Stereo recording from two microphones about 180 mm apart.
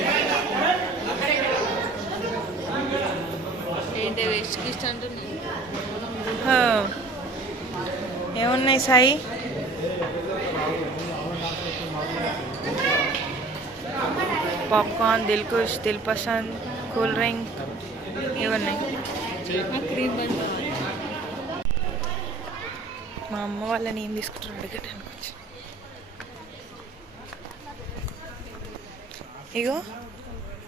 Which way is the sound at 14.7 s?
Centre (ahead or behind).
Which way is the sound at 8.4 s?
30° left (ahead or behind).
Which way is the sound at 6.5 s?
5° left (ahead or behind).